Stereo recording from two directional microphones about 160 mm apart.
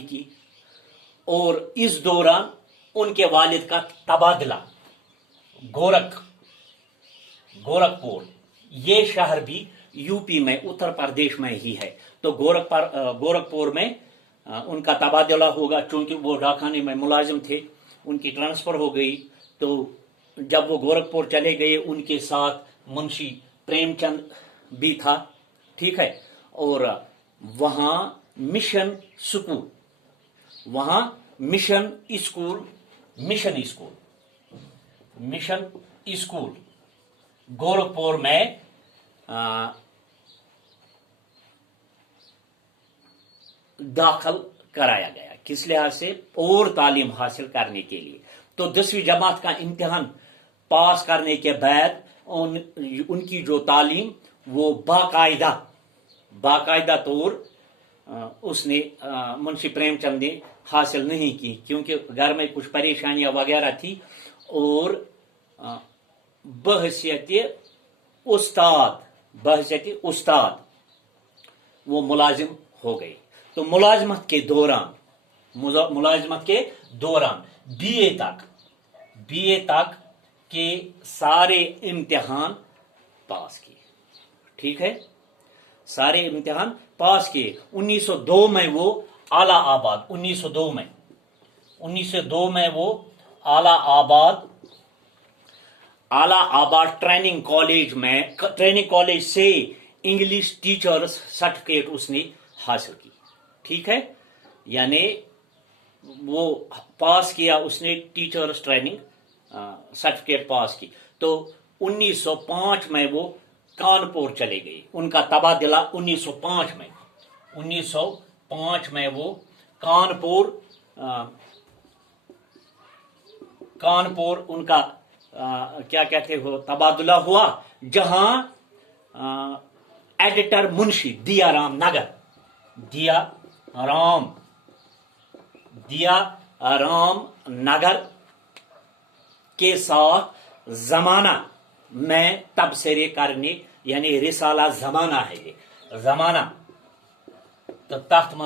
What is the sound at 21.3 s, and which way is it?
Speech, 15° left (ahead or behind).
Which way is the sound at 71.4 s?
15° left (ahead or behind).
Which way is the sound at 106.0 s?
15° left (ahead or behind).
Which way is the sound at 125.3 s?
15° left (ahead or behind).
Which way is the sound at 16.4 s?
5° left (ahead or behind).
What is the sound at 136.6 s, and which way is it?
Speech, 10° left (ahead or behind).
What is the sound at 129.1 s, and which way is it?
Speech, 15° left (ahead or behind).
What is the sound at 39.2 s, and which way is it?
Speech, 15° left (ahead or behind).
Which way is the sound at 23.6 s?
20° left (ahead or behind).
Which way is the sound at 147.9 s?
5° left (ahead or behind).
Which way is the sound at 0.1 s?
15° left (ahead or behind).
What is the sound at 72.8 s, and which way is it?
Speech, 15° left (ahead or behind).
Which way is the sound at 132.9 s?
Centre (ahead or behind).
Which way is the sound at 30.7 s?
20° left (ahead or behind).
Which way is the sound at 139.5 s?
15° left (ahead or behind).